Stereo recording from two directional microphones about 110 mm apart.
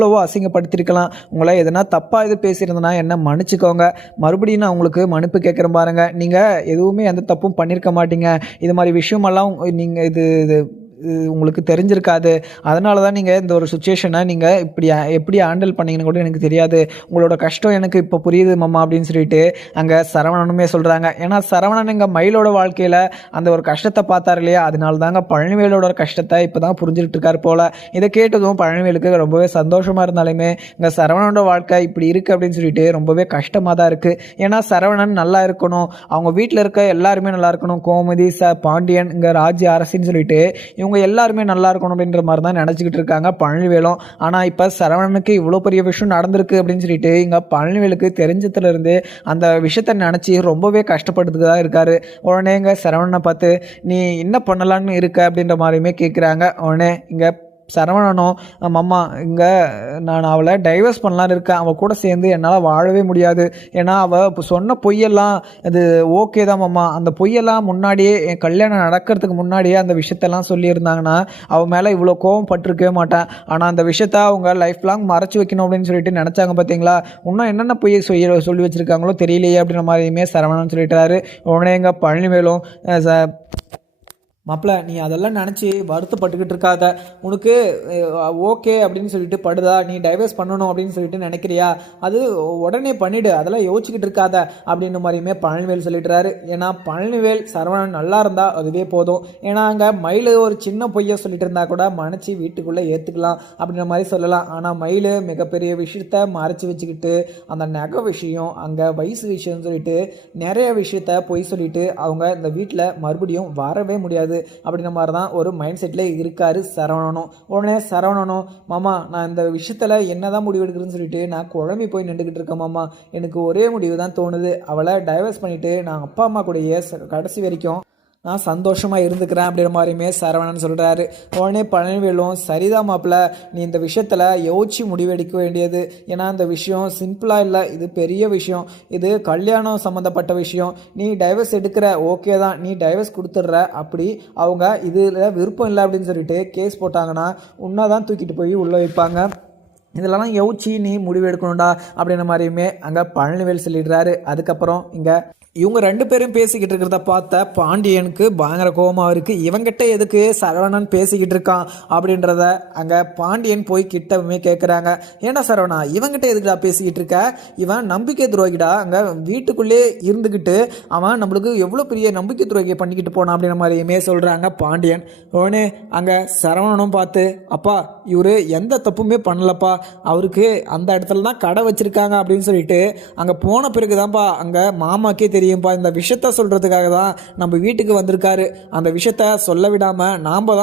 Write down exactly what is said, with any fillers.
எவ்வளவோ அசிங்கப்படுத்திருக்கலாம். உங்களை எதனா தப்பாக இது பேசியிருந்தனா என்ன மன்னிச்சுக்கோங்க. மறுபடியும் நான் உங்களுக்கு மன்னிப்பு கேட்குறேன் பாருங்கள். நீங்கள் எதுவுமே எந்த தப்பும் பண்ணியிருக்க மாட்டீங்க. இது மாதிரி விஷயமெல்லாம் நீங்கள் இது இது உங்களுக்கு தெரிஞ்சிருக்காது. அதனால தான் நீங்கள் இந்த ஒரு சுச்சுவேஷனை நீங்கள் இப்படி எப்படி ஹேண்டில் பண்ணிங்கன்னு கூட எனக்கு தெரியாது. உங்களோட கஷ்டம் எனக்கு இப்போ புரியுது மாமா அப்படின்னு சொல்லிட்டு அங்கே சரவணனுமே சொல்கிறாங்க. ஏன்னா சரவணன் எங்கள் மயிலோட வாழ்க்கையில் அந்த ஒரு கஷ்டத்தை பார்த்தார் இல்லையா, அதனால தாங்க பழனிவேலோட கஷ்டத்தை இப்போ தான் புரிஞ்சுக்கிட்டு இருக்கார் போல். இதை கேட்டதும் பழனிவேலுக்கு ரொம்பவே சந்தோஷமாக இருந்தாலுமே இங்கே சரவணனோட வாழ்க்கை இப்படி இருக்குது அப்படின்னு சொல்லிட்டு ரொம்பவே கஷ்டமாக தான் இருக்குது. ஏன்னா சரவணன் நல்லா இருக்கணும், அவங்க வீட்டில் இருக்க எல்லாருமே நல்லா இருக்கணும், கோமதி ச பாண்டியன் இங்கே ராஜ்ய அரசின்னு சொல்லிட்டு இவங்க எல்லாருமே நல்லா இருக்கணும் அப்படின்ற மாதிரி தான் நினச்சிக்கிட்டு இருக்காங்க பழனிவேலும். ஆனால் இப்போ சரவணனுக்கு இவ்வளோ பெரிய விஷயம் நடந்திருக்கு அப்படின்னு சொல்லிட்டு இங்கே பழனிவேலுக்கு தெரிஞ்சதுலேருந்து அந்த விஷயத்தை நினச்சி ரொம்பவே கஷ்டப்பட்டுட்டு தான் இருக்காரு. உடனே இங்கே சரவணனை பார்த்து நீ என்ன பண்ணலான்னு இருக்க அப்படின்ற மாதிரியுமே கேட்குறாங்க. உடனே இங்கே சரவணனும் அம்மா இங்கே நான் அவளை டைவர்ஸ் பண்ணலான்னு இருக்கேன், அவள் கூட சேர்ந்து என்னால் வாழவே முடியாது. ஏன்னா அவள் இப்போ சொன்ன பொய்யெல்லாம் அது ஓகே தான் மாமா, அந்த பொய்யெல்லாம் முன்னாடியே என் கல்யாணம் நடக்கிறதுக்கு முன்னாடியே அந்த விஷயத்தெல்லாம் சொல்லியிருந்தாங்கன்னா அவள் மேலே இவ்வளோ கோவம் பட்டிருக்கவே மாட்டேன். ஆனால் அந்த விஷயத்த அவங்க லைஃப் லாங் மறைச்சி வைக்கணும் அப்படின்னு சொல்லிட்டு நினச்சாங்க பார்த்தீங்களா, இன்னும் என்னென்ன பொய் சொல்லி சொல்லி வச்சுருக்காங்களோ தெரியலையே அப்படின்ற மாதிரியுமே சரவணன் சொல்லிட்டாரு. உடனே எங்கள் பழனிவேலும் மாப்பிள்ள நீ அதெல்லாம் நினச்சி வருத்தப்பட்டுக்கிட்டு இருக்காத, உனக்கு ஓகே அப்படின்னு சொல்லிட்டு படுதா, நீ டைவர்ஸ் பண்ணணும் அப்படின்னு சொல்லிட்டு நினைக்கிறியா, அது உடனே பண்ணிவிடு, அதெல்லாம் யோசிச்சுக்கிட்டு இருக்காத அப்படின்ற மாதிரியுமே பழனிவேல் சொல்லிட்டுறாரு. ஏன்னா பழனிவேல் சரவணன் நல்லா இருந்தால் அதுவே போதும். ஏன்னா அங்கே மயில் ஒரு சின்ன பொய்யை சொல்லிட்டு இருந்தால் கூட மன்னிச்சு வீட்டுக்குள்ளே ஏற்றுக்கலாம் அப்படின்ற மாதிரி சொல்லலாம். ஆனால் மயில் மிகப்பெரிய விஷயத்த மறைச்சி வச்சுக்கிட்டு அந்த நகை விஷயம் அங்கே வயசு விஷயம்னு சொல்லிட்டு நிறைய விஷயத்த பொய் சொல்லிட்டு அவங்க இந்த வீட்டில் மறுபடியும் வரவே முடியாது அப்படின்ற மாதிரி தான் ஒரு மைண்ட் செட்டில் இருக்காரு சரவணனும். உடனே சரவணனும் மாமா நான் இந்த விஷயத்தில் என்னதான் முடிவு எடுக்கிறேன்னு சொல்லிட்டு நான் குழம்பி போய் நின்றுக்கிட்டு இருக்கேன் மாமா, எனக்கு ஒரே முடிவு தான் தோணுது, அவளை டைவர்ஸ் பண்ணிவிட்டு நான் அப்பா அம்மா கூடயே கடைசி வரைக்கும் நான் சந்தோஷமாக இருந்துக்கிறேன் அப்படின்ற மாதிரியுமே சரவணன் சொல்கிறாரு. உடனே பழனிவேலும் சரிதான் மாப்பிள்ள, நீ இந்த விஷயத்தில் யோசிச்சு முடிவெடுக்க வேண்டியது. ஏன்னா இந்த விஷயம் சிம்பிளாக இல்லை, இது பெரிய விஷயம், இது கல்யாணம் சம்மந்தப்பட்ட விஷயம். நீ டைவர்ஸ் எடுக்கிற ஓகே தான், நீ டைவர்ஸ் கொடுத்துட்ற, அப்படி அவங்க இதில் விருப்பம் இல்லை அப்படின்னு சொல்லிட்டு கேஸ் போட்டாங்கன்னா உன்னை தான் தூக்கிட்டு போய் உள்ளே வைப்பாங்க. இதெல்லாம் யோசிச்சு நீ முடிவு எடுக்கணும்டா அப்படின்ற மாதிரியுமே அங்கே பழனிவேல் சொல்லிடுறாரு. அதுக்கப்புறம் இங்கே இவங்க ரெண்டு பேரும் பேசிக்கிட்டு இருக்கிறத பார்த்த பாண்டியனுக்கு பயங்கர கோபமாக இருக்குது. இவங்கிட்ட எதுக்கு சரவணன் பேசிக்கிட்டு இருக்கான் அப்படின்றத அங்கே பாண்டியன் போய் கிட்டவுமே கேட்குறாங்க. ஏன்னா சரவணா இவங்கிட்ட எதுக்குடா பேசிக்கிட்டு இருக்க, இவன் நம்பிக்கை துரோகிடா, அங்கே வீட்டுக்குள்ளே இருந்துக்கிட்டு அவன் நம்மளுக்கு எவ்வளோ பெரிய நம்பிக்கை துரோகியை பண்ணிக்கிட்டு போனான் அப்படின்ற மாதிரியுமே சொல்கிறாங்க பாண்டியன். உடனே அங்கே சரவணனும் பார்த்து அப்பா இவர் எந்த தப்புமே பண்ணலப்பா, அவருக்கு அந்த இடத்துல தான் கடை வச்சுருக்காங்க அப்படின்னு சொல்லிட்டு அங்கே போன பிறகு தான்ப்பா அங்கே மாமாக்கே தெரியும்ப்பா, இந்த விஷயத்த சொல்கிறதுக்காக தான் நம்ம வீட்டுக்கு வந்திருக்காரு, அந்த விஷயத்த சொல்ல விடாமல் நாம் தான்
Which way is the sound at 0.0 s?
5° left (ahead or behind).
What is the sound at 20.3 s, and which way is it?
Speech, 15° left (ahead or behind).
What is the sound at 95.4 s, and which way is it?
Speech, 40° right (ahead or behind).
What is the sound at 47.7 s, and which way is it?
A man's voice, 10° left (ahead or behind).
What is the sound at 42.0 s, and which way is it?
A man's voice, 5° left (ahead or behind).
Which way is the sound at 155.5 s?
65° right (ahead or behind).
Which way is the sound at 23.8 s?
5° left (ahead or behind).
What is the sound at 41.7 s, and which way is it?
Speech, 20° left (ahead or behind).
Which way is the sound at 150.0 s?
30° right (ahead or behind).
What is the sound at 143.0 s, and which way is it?
Speech, 40° right (ahead or behind).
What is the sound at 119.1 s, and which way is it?
Speech, 40° right (ahead or behind).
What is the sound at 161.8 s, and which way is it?
A man's voice, 60° right (ahead or behind).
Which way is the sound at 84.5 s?
60° right (ahead or behind).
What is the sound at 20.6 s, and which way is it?
Speech, 5° left (ahead or behind).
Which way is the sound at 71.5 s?
10° left (ahead or behind).